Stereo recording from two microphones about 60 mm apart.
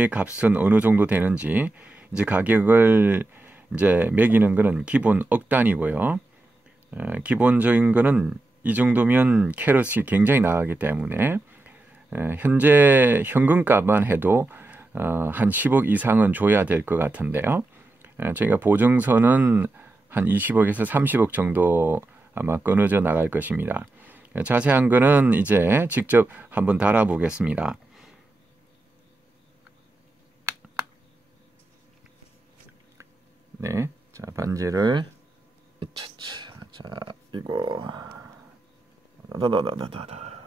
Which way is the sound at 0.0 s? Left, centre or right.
Right.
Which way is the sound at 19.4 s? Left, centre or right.
Right.